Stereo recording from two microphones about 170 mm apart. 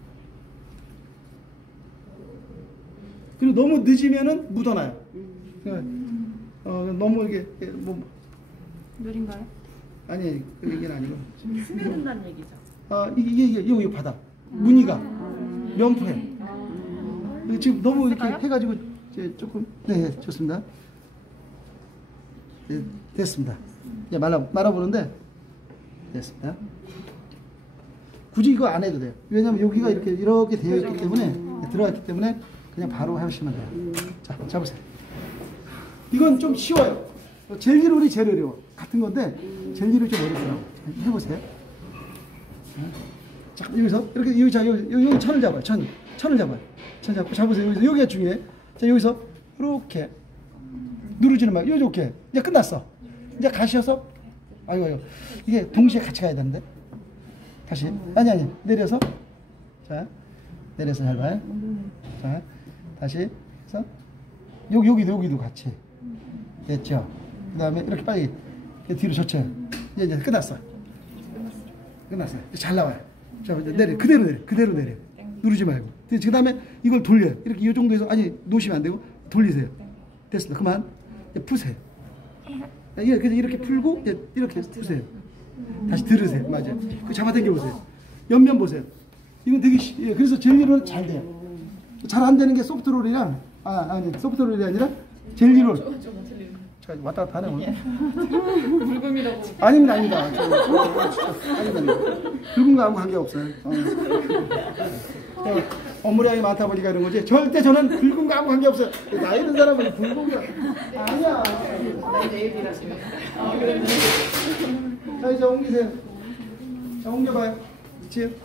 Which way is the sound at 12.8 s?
50° left (ahead or behind).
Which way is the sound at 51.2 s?
50° left (ahead or behind).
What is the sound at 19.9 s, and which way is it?
Speech, 20° left (ahead or behind).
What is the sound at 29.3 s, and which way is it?
A man's voice, 20° left (ahead or behind).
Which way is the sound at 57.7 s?
40° left (ahead or behind).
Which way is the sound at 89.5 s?
40° left (ahead or behind).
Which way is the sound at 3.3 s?
55° left (ahead or behind).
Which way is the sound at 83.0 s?
55° left (ahead or behind).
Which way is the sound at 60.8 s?
40° left (ahead or behind).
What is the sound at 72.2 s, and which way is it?
A man's voice, 65° left (ahead or behind).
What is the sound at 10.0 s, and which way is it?
A man's voice, 55° left (ahead or behind).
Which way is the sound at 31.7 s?
40° left (ahead or behind).